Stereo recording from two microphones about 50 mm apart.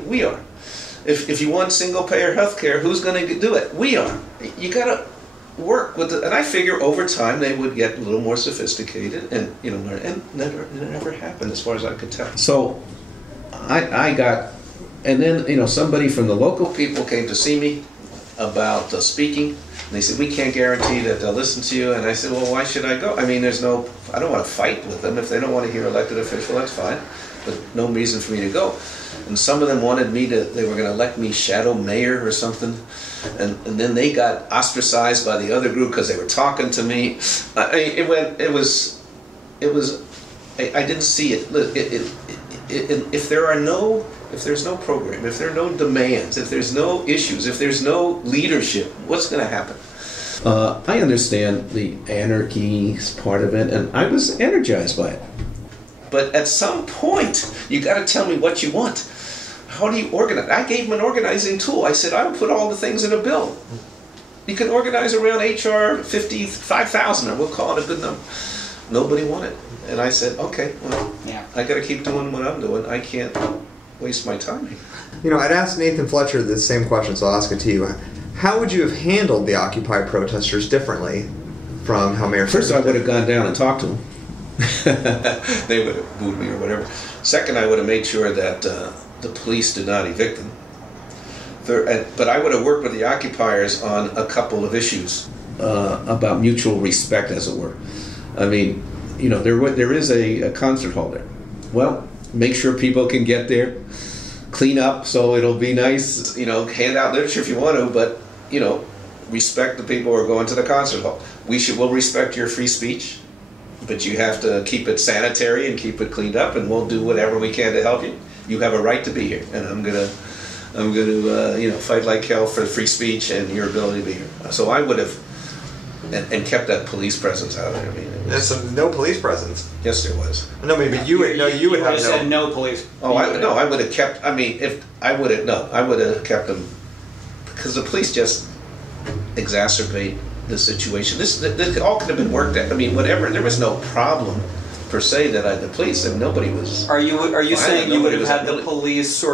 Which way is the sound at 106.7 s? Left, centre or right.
Centre.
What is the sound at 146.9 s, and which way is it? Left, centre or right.
A man's voice, left.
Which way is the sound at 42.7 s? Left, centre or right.
Centre.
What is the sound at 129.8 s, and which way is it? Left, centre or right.
Speech, centre.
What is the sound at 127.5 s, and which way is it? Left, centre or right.
Speech, centre.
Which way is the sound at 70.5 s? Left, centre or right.
Left.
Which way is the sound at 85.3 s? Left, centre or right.
Centre.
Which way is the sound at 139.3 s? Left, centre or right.
Centre.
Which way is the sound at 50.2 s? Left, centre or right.
Centre.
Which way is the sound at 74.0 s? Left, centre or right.
Centre.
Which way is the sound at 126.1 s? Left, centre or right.
Centre.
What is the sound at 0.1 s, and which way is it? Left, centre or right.
Speech, centre.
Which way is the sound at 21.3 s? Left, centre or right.
Centre.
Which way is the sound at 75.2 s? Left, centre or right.
Centre.